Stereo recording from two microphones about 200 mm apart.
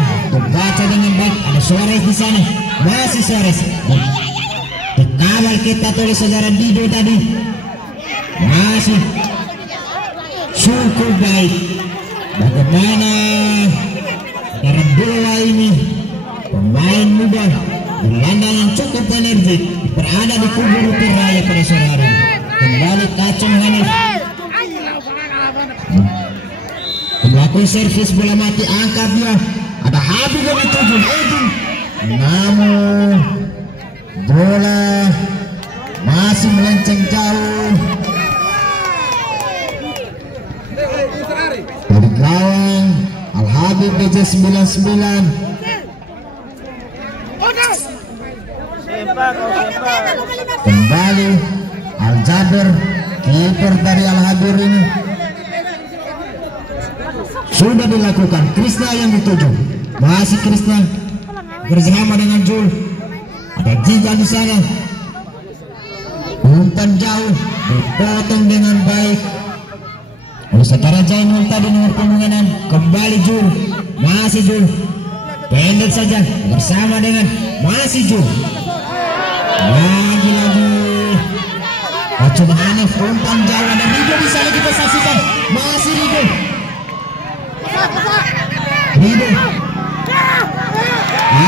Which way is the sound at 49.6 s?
45° right (ahead or behind).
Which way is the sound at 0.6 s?
25° left (ahead or behind).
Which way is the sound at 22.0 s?
50° left (ahead or behind).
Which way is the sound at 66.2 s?
25° left (ahead or behind).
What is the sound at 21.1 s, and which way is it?
A man's voice, 35° left (ahead or behind).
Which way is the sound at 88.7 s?
45° right (ahead or behind).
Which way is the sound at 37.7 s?
40° right (ahead or behind).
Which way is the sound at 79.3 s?
25° left (ahead or behind).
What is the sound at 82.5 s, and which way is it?
Speech, 20° left (ahead or behind).